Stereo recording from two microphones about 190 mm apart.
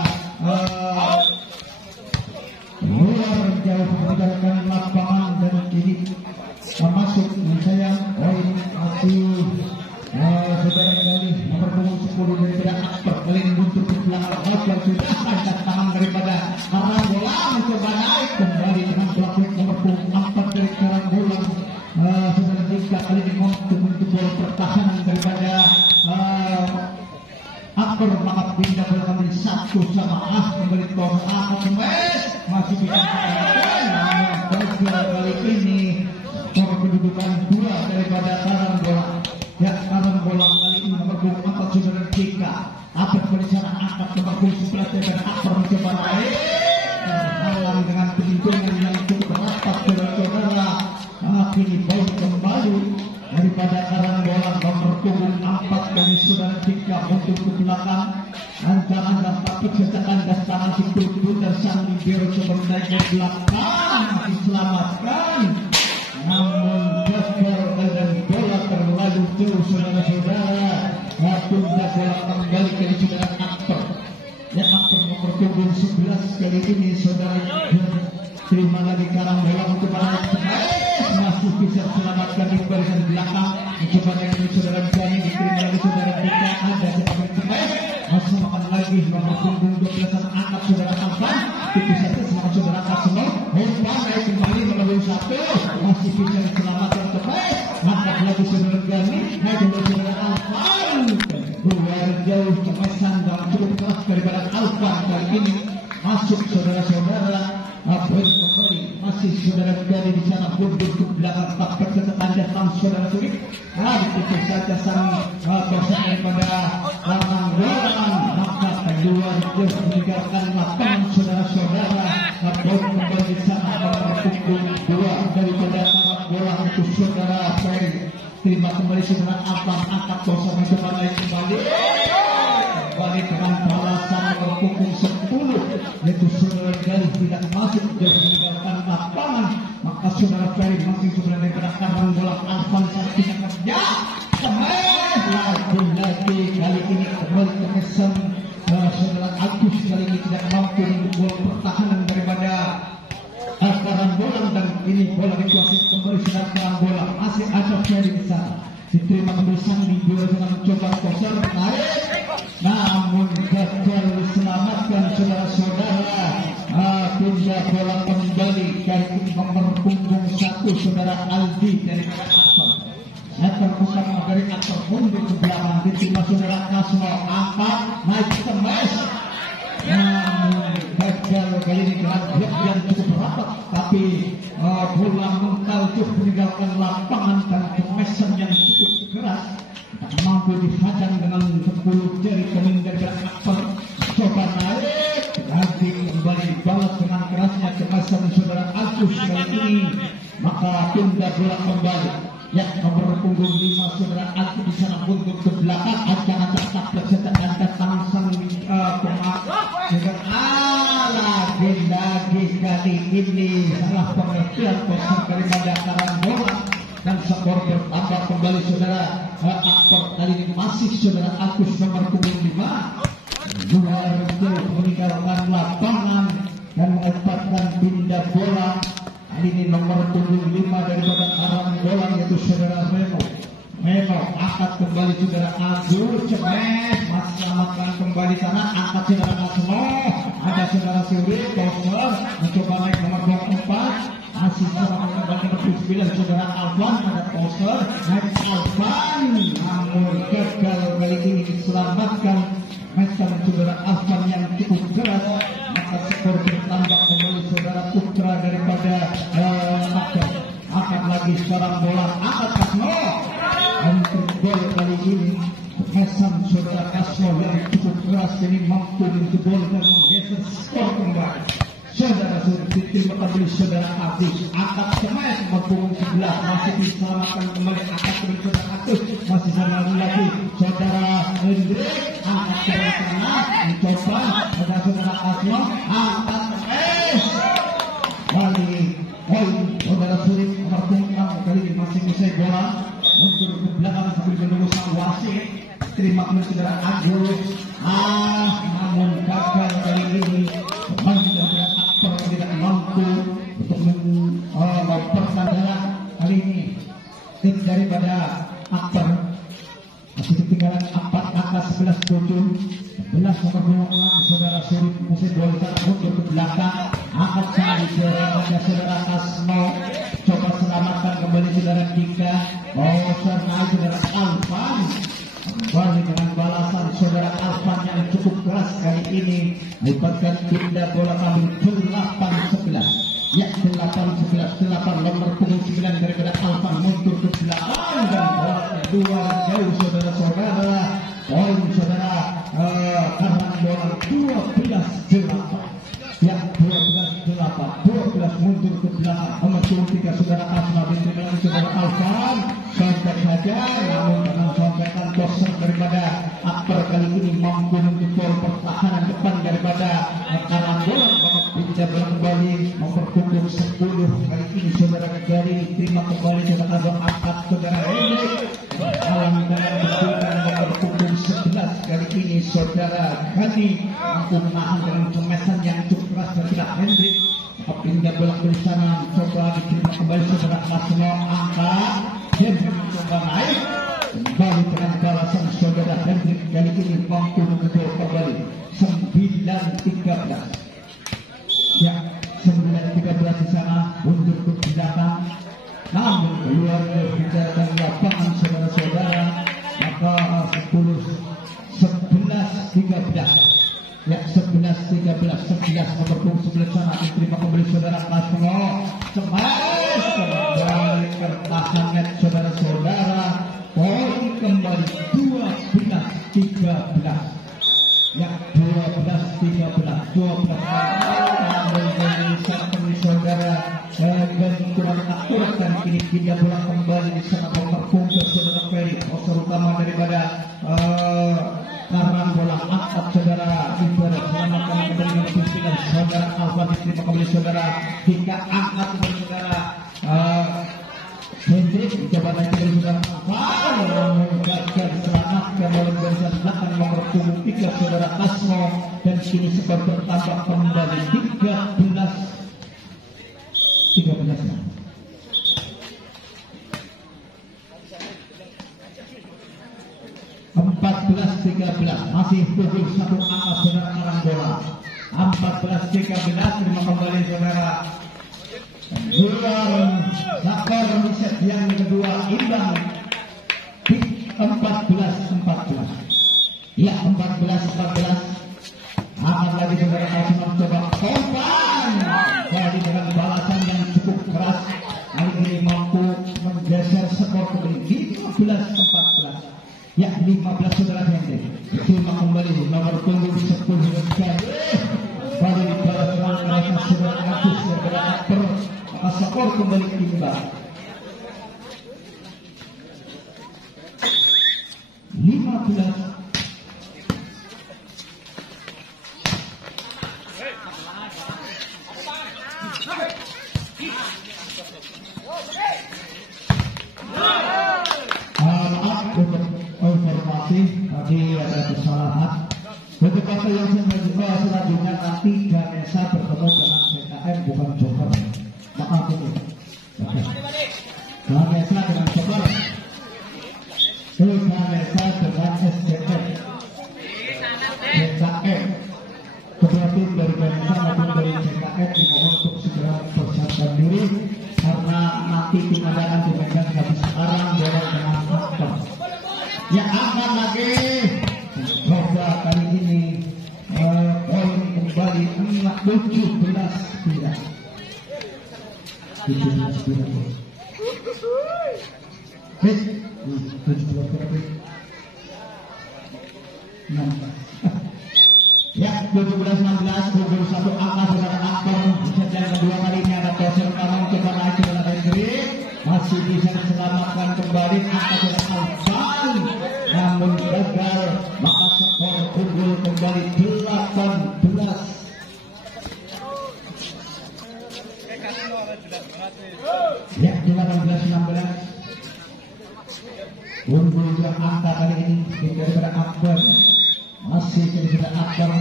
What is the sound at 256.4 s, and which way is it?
Fire alarm, 30° left (ahead or behind).